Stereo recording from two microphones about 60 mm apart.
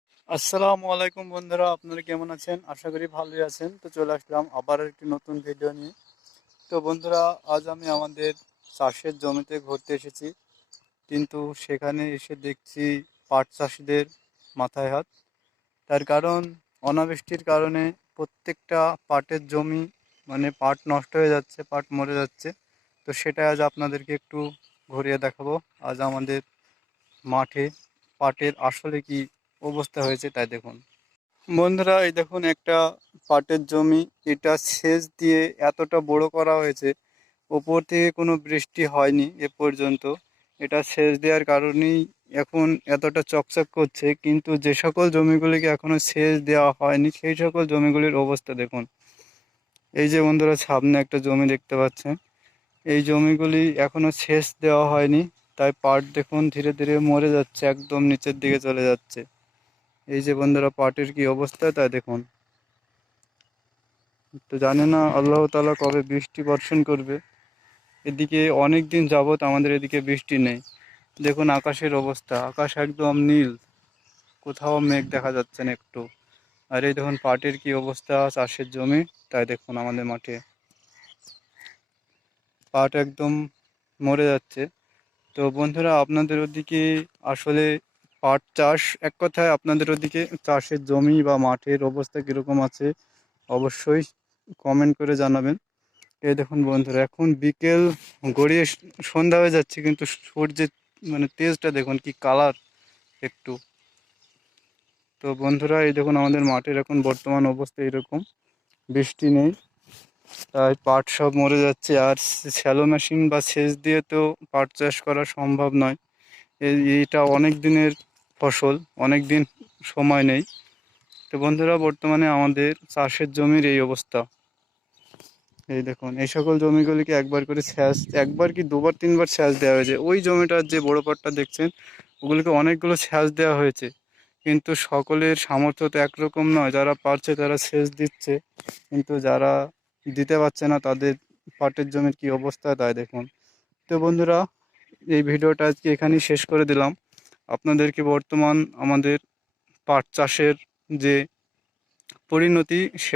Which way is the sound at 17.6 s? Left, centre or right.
Left.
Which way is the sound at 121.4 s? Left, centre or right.
Centre.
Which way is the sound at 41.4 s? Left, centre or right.
Centre.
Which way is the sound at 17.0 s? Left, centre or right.
Centre.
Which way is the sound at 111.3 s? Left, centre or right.
Centre.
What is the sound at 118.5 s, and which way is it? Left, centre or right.
Speech, right.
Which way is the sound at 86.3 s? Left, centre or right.
Right.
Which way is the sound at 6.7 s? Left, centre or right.
Left.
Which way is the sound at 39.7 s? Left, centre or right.
Right.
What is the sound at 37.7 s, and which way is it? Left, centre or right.
Speech, left.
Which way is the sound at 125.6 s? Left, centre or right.
Centre.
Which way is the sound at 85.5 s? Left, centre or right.
Centre.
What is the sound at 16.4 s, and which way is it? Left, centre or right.
Speech, left.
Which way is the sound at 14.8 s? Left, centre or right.
Left.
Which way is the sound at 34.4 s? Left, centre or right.
Centre.